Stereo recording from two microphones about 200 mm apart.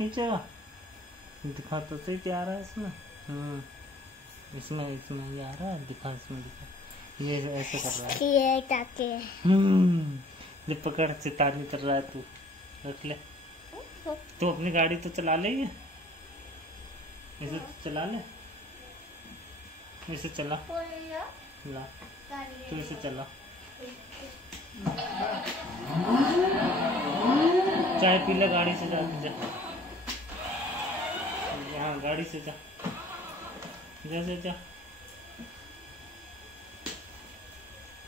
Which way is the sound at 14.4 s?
40° right (ahead or behind).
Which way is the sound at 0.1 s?
25° right (ahead or behind).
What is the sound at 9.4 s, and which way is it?
Speech, 25° right (ahead or behind).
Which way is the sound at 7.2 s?
25° right (ahead or behind).